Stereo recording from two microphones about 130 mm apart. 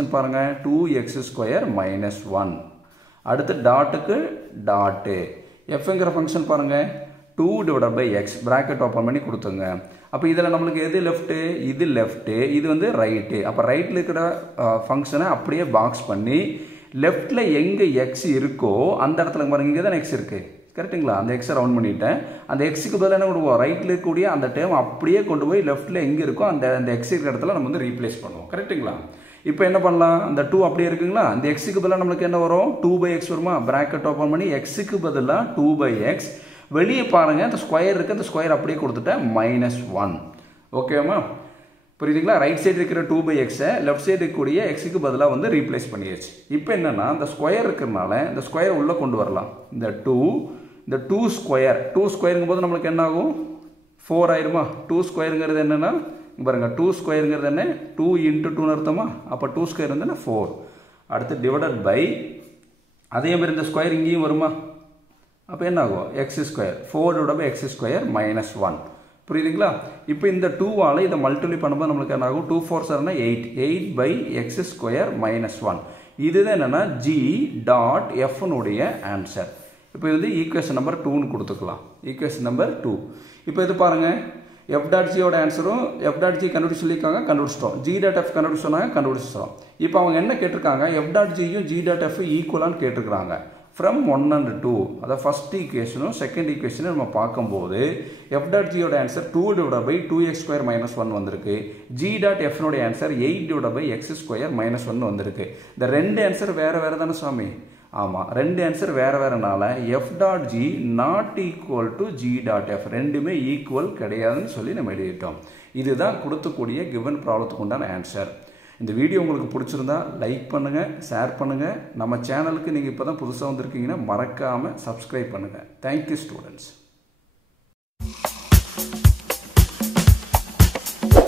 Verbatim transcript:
பாருங்க two x square minus one. அடுத்து டாட்டுக்கு dot fங்கிற function பாருங்க two divided by x bracket open பண்ணி கொடுத்துங்க. அப்ப இதெல்லாம் நமக்கு எது லெஃப்ட் இது லெஃப்ட் இது வந்து ரைட். அப்ப ரைட்ல இருக்கிற ஃபங்க்ஷனை அப்படியே பாக்ஸ் பண்ணி லெஃப்ட்ல எங்க x இருக்கோ அந்த இடத்துல பாருங்க இங்க தான் x இருக்கு கரெக்ட்டுங்களா. அந்த x ரவுண்ட் பண்ணிட்டேன். அந்த x க்கு பதிலா என்ன கொடுவோம் ரைட்ல கூடிய அந்த டேர்ம் அப்படியே கொண்டு போய் லெஃப்ட்ல எங்க இருக்கோ அந்த அந்த x இருக்கிற இடத்துல நம்ம வந்து ரீப்ளேஸ் பண்ணுவோம் கரெக்ட்டுங்களா. இப்போ என்ன பண்ணலாம் அந்த two அப்படியே இருக்குங்களா. அந்த x க்கு பதிலா நமக்கு என்ன வரும் two by x வருமா. பிராக்கெட் ஓபன் பண்ணி x க்கு பதிலா two by x வெளியே பாருங்க அந்த ஸ்கொயர் இருக்கு அந்த ஸ்கொயர் அப்படியே கொடுத்துட்டேன் minus one. ஓகேமா புரியுதுங்களா. ரைட் சைடு இருக்கிற two by x left side இருக்கக்கூடிய x க்கு பதிலா வந்து ரீப்ளேஸ் பண்ணியாச்சு. இப்போ என்னன்னா அந்த ஸ்கொயர் இருக்கறனால இந்த ஸ்கொயர் உள்ள கொண்டு வரலாம். இந்த two இந்த two ஸ்கொயர் two ஸ்கொயர்ங்கும்போது நமக்கு என்ன ஆகும் four ஆயிருமா. two ஸ்கொயர்ங்கிறது என்னன்னா பாருங்க two ஸ்கொயர்ங்கிறது என்ன two into two ன்னு அர்த்தமா. அப்ப two ஸ்கொயர் வந்து four. அடுத்து டிவைடட் பை அதே மாதிரி இந்த ஸ்கொயர் இங்கேயும் வருமா. அப்ப என்ன ஆகும் x square four divided by x square minus one. புரியுதுங்களா. இப்போ இந்த two ஆல இத மல்டிப்ளை பண்ணும்போது நமக்கு என்ன ஆகும் two fours ஆனா eight eight by x square minus one. இதுதான் என்னன்னா g dot f னுடைய ஆன்சர். இப்போ இது ஈக்குவேஷன் நம்பர் two னு கொடுத்துக்கலாம். Equation number two. இப்போ இது பாருங்க f dot g ஓட ஆன்சரும் f dot g கண்டுபிடிச்சு சொல்லிருக்காங்க கண்டுபிடிச்சிட்டோம். g dot f கண்டுபிடிச்சோம்னா கண்டுபிடிச்சிட்டோம். இப்போ அவங்க என்ன கேட்டிருக்காங்க f dot g யும் g dot f ஈக்குவலான்னு கேட்டிருக்காங்க. from one and two அத ஃபர்ஸ்ட் ஈக்குவேஷனும் செகண்ட் ஈக்குவேஷனும் நம்ம பாக்கும்போது f dot g ஓட answer two divided by two x square minus one வந்திருக்கு. g dot f னோட answer eight divided by x square minus one வந்திருக்கு. இந்த ரெண்டு answer வேற வேற தான சாமி. ஆமா ரெண்டு ஆன்சர் வேற வேறனால f dot g not equal to g dot f ரெண்டுமே ஈக்குவல் கிடையாதுன்னு சொல்லி நம்ம எழுதிட்டோம். இதுதான் கொடுத்தக்கூடிய given ப்ராப்ளத்துக்கு உண்டான ஆன்சர். இந்த வீடியோ உங்களுக்கு பிடிச்சிருந்தா லைக் பண்ணுங்க ஷேர் பண்ணுங்க. நம்ம சேனலுக்கு நீங்க இப்பதான் புதுசா வந்திருக்கீங்கன்னா மறக்காம சப்ஸ்கிரைப் பண்ணுங்க. Thank you students.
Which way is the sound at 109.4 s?
15° right (ahead or behind).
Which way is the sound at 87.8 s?
30° right (ahead or behind).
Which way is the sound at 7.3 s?
15° right (ahead or behind).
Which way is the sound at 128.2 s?
Centre (ahead or behind).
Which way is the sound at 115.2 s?
25° right (ahead or behind).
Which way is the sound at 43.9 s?
Centre (ahead or behind).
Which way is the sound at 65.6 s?
15° right (ahead or behind).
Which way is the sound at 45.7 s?
20° right (ahead or behind).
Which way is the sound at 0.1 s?
20° right (ahead or behind).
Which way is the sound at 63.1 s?
15° right (ahead or behind).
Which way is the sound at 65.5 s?
10° right (ahead or behind).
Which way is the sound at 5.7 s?
35° right (ahead or behind).